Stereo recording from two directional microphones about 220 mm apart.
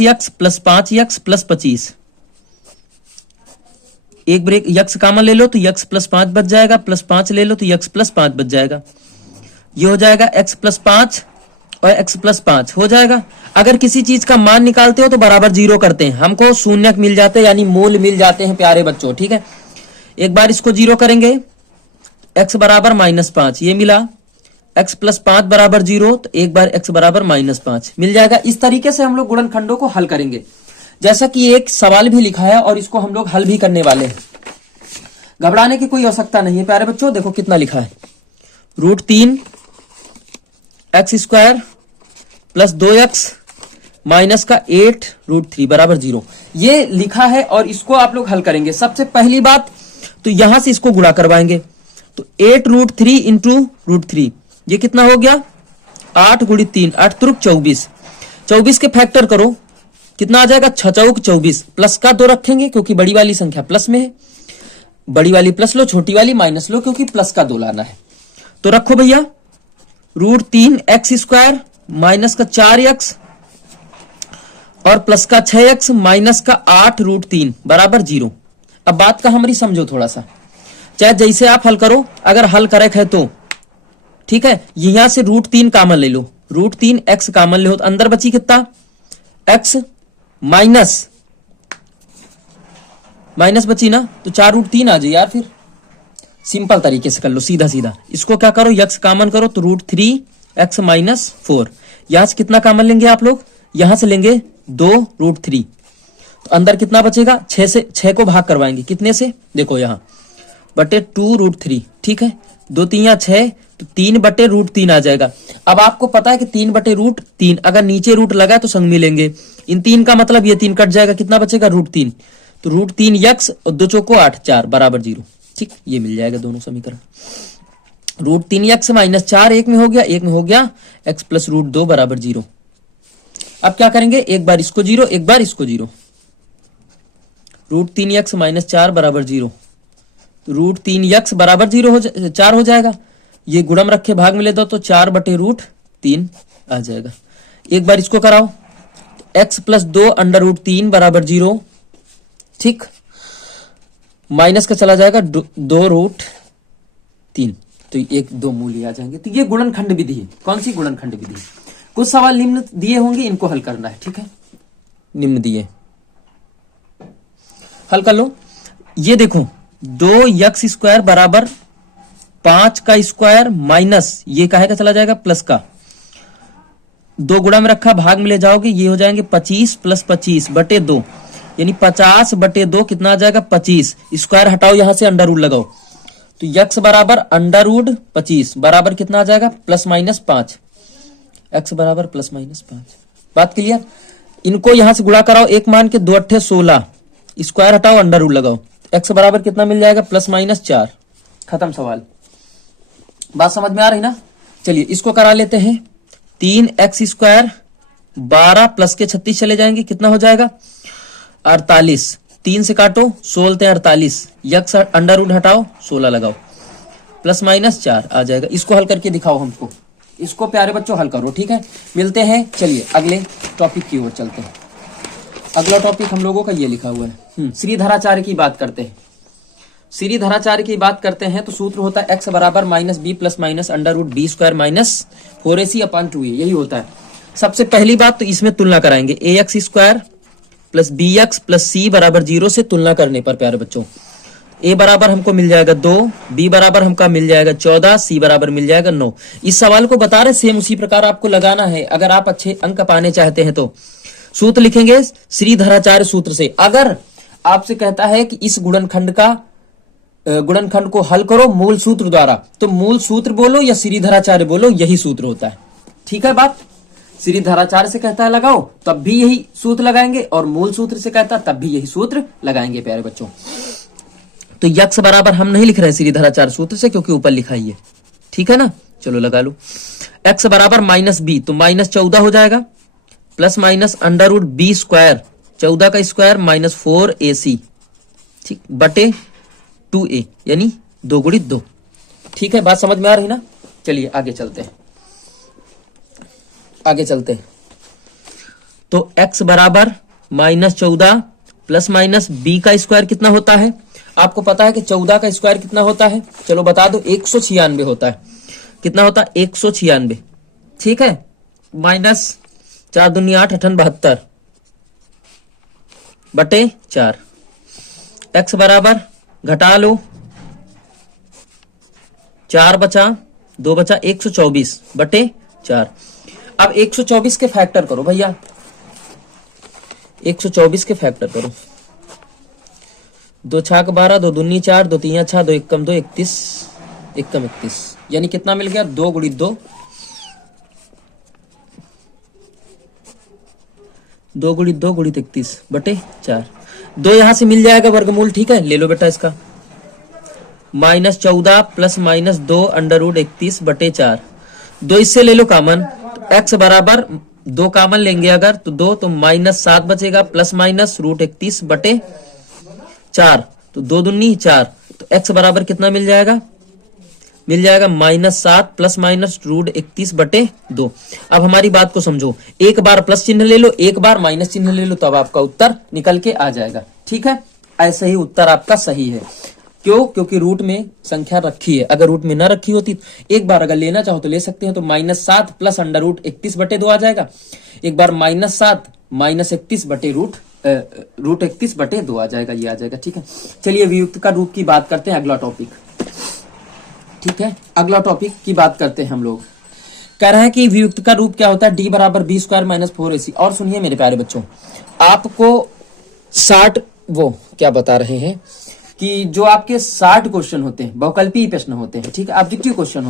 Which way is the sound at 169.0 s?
35° right (ahead or behind).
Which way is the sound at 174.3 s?
30° right (ahead or behind).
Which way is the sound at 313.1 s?
35° right (ahead or behind).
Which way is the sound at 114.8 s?
35° right (ahead or behind).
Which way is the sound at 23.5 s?
35° right (ahead or behind).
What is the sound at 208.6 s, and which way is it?
Speech, 35° right (ahead or behind).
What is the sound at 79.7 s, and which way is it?
Speech, 60° right (ahead or behind).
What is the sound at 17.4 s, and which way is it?
A man's voice, 25° right (ahead or behind).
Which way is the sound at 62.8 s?
25° right (ahead or behind).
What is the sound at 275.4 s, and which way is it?
Speech, 40° right (ahead or behind).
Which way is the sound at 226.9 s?
40° right (ahead or behind).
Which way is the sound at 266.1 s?
10° right (ahead or behind).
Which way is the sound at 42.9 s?
35° right (ahead or behind).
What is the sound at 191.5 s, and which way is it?
Speech, 25° right (ahead or behind).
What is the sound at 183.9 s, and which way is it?
Speech, 35° right (ahead or behind).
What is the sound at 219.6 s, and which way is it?
Speech, 10° right (ahead or behind).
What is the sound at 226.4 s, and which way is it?
Speech, 20° right (ahead or behind).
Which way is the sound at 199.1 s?
10° right (ahead or behind).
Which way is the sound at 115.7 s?
35° right (ahead or behind).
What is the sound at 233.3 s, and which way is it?
A man's voice, 30° right (ahead or behind).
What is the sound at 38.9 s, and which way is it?
Speech, 30° right (ahead or behind).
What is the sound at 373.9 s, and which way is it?
Speech, 45° right (ahead or behind).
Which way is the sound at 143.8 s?
30° right (ahead or behind).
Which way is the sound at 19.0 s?
25° right (ahead or behind).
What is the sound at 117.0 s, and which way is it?
Speech, 40° right (ahead or behind).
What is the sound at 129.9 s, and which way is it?
Speech, 25° right (ahead or behind).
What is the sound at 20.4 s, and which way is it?
Speech, 35° right (ahead or behind).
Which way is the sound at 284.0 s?
45° right (ahead or behind).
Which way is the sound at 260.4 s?
40° right (ahead or behind).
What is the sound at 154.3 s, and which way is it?
Speech, 25° right (ahead or behind).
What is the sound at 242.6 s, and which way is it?
Speech, 25° right (ahead or behind).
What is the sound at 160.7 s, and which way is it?
Speech, 10° right (ahead or behind).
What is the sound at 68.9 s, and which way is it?
Speech, 35° right (ahead or behind).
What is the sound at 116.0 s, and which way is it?
Speech, 15° right (ahead or behind).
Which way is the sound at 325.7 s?
35° right (ahead or behind).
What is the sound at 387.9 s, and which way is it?
Speech, 25° right (ahead or behind).